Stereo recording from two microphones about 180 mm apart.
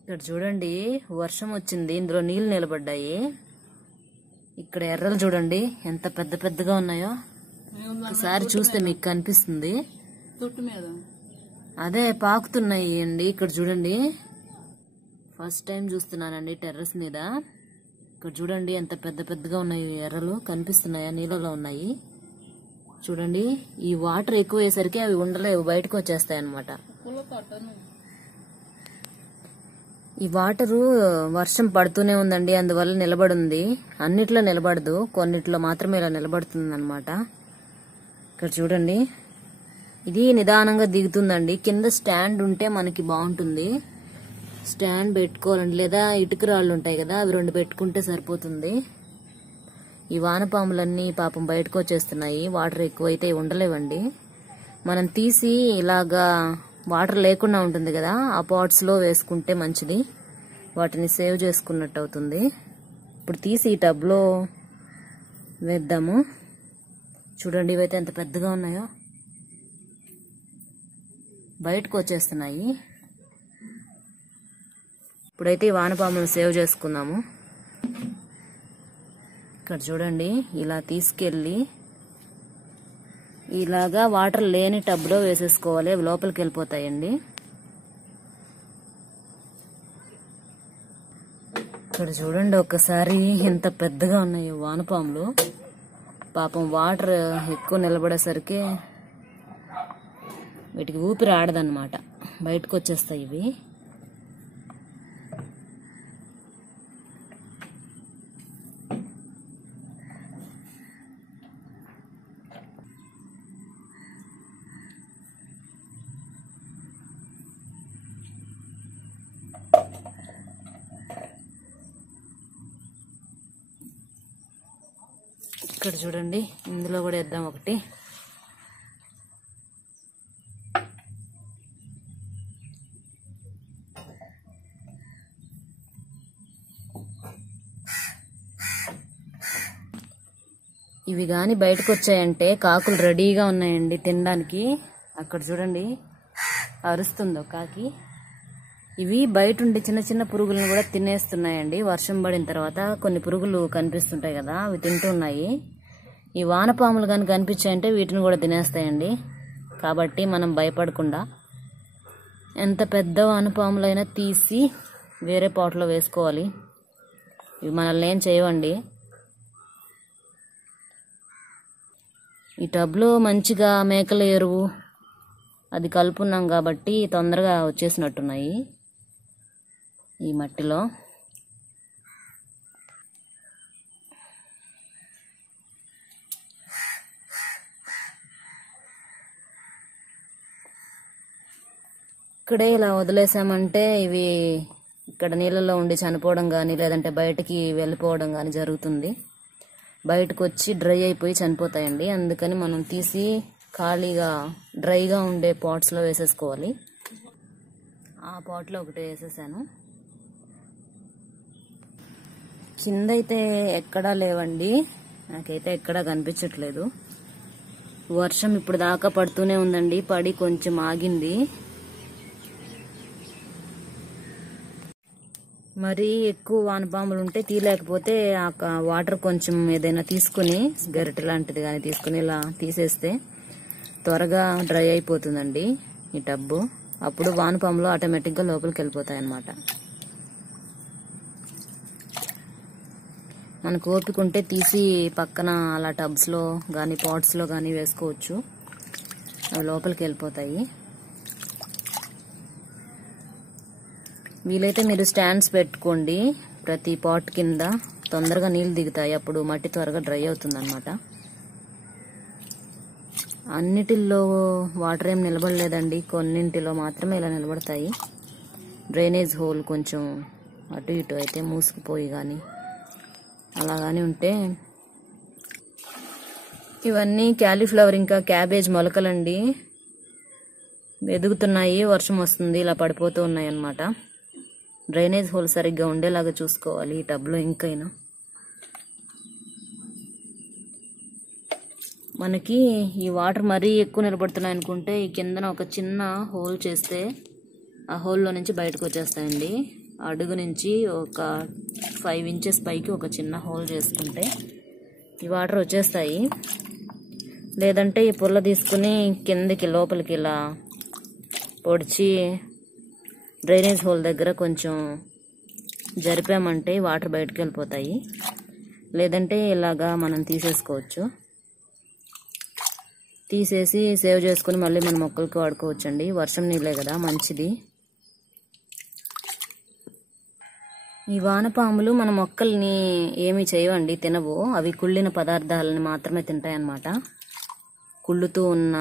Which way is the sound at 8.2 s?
15° right (ahead or behind).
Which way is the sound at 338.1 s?
15° right (ahead or behind).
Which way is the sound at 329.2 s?
20° left (ahead or behind).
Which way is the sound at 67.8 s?
15° right (ahead or behind).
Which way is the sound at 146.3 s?
Centre (ahead or behind).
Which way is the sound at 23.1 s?
25° right (ahead or behind).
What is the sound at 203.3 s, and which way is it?
Speech, 20° right (ahead or behind).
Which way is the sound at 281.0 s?
10° right (ahead or behind).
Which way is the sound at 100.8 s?
35° right (ahead or behind).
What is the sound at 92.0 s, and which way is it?
A woman's voice, 15° right (ahead or behind).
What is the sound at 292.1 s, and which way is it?
Speech, 10° right (ahead or behind).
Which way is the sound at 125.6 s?
10° right (ahead or behind).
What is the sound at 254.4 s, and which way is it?
Speech, 15° right (ahead or behind).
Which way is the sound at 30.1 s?
15° right (ahead or behind).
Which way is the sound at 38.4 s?
15° right (ahead or behind).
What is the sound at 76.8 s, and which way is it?
Speech, 15° right (ahead or behind).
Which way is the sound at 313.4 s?
10° right (ahead or behind).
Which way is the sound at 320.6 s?
15° right (ahead or behind).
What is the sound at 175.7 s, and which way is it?
A woman's voice, 10° left (ahead or behind).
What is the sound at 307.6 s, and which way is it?
Speech, 10° right (ahead or behind).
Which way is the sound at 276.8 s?
15° right (ahead or behind).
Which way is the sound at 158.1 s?
10° right (ahead or behind).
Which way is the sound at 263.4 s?
15° right (ahead or behind).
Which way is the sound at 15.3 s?
20° right (ahead or behind).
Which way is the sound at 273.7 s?
20° right (ahead or behind).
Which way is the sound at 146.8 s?
10° right (ahead or behind).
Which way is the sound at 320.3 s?
5° left (ahead or behind).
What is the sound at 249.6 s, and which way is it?
Speech, 15° right (ahead or behind).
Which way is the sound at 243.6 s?
15° right (ahead or behind).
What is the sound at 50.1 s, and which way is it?
Speech, 20° right (ahead or behind).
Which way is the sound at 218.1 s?
10° right (ahead or behind).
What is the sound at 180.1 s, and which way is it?
Speech, 5° left (ahead or behind).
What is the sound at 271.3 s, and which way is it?
Speech, 15° right (ahead or behind).